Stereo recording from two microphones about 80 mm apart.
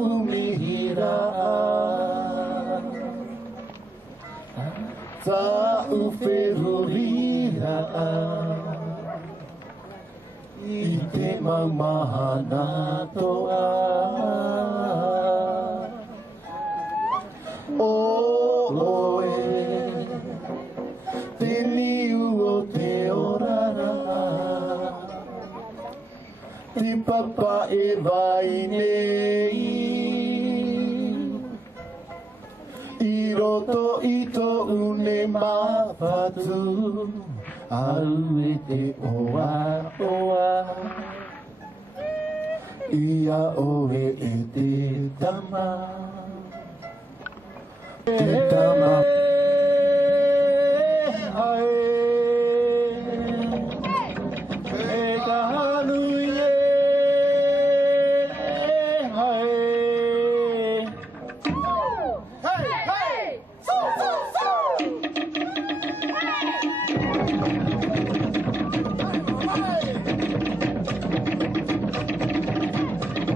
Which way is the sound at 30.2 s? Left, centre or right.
Left.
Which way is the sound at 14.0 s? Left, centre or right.
Left.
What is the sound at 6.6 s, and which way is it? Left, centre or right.
Music, left.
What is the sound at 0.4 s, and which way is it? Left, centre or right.
Music, left.